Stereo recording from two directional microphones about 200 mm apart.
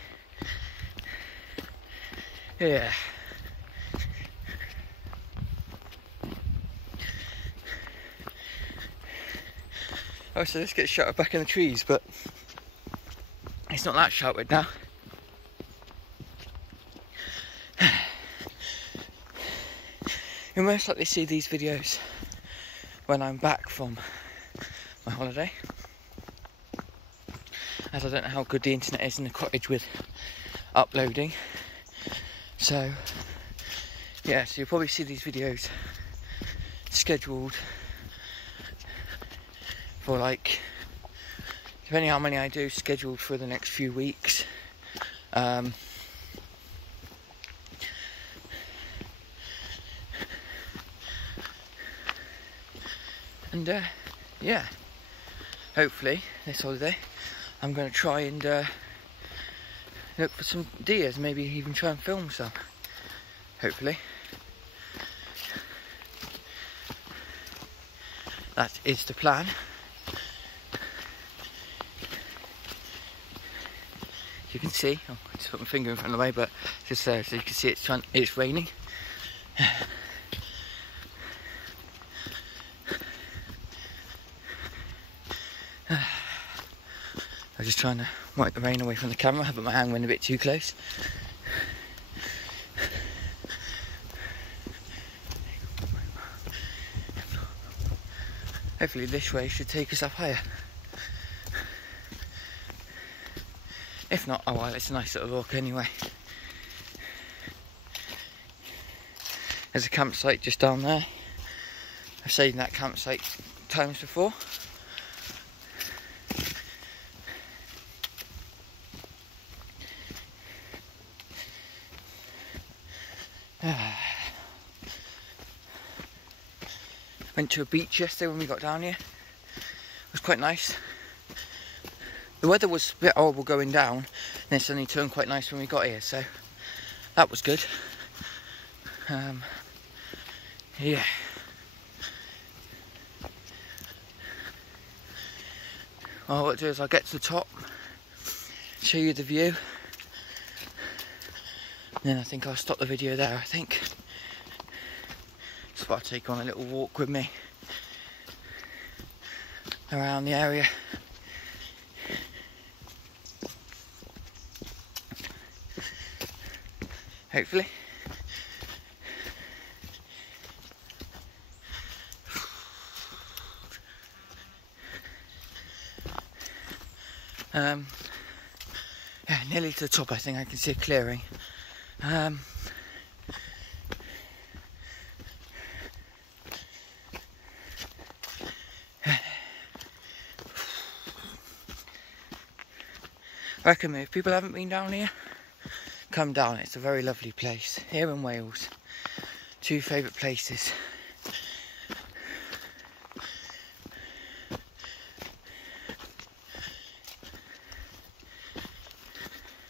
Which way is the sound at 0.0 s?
10° right (ahead or behind).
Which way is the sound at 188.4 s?
15° right (ahead or behind).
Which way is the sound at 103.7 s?
10° right (ahead or behind).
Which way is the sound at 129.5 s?
15° right (ahead or behind).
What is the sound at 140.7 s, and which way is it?
Speech, 10° right (ahead or behind).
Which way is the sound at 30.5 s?
20° right (ahead or behind).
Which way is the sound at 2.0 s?
10° right (ahead or behind).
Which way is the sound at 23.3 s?
10° right (ahead or behind).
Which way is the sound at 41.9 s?
20° right (ahead or behind).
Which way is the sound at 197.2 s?
30° right (ahead or behind).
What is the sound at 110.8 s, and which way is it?
Speech, 30° right (ahead or behind).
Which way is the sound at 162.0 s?
20° right (ahead or behind).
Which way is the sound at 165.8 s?
15° right (ahead or behind).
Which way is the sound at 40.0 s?
15° right (ahead or behind).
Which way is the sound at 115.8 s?
5° right (ahead or behind).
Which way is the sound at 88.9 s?
30° right (ahead or behind).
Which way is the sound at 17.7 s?
15° right (ahead or behind).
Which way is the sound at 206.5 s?
25° right (ahead or behind).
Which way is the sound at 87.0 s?
25° right (ahead or behind).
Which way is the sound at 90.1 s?
30° right (ahead or behind).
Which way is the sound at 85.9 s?
15° right (ahead or behind).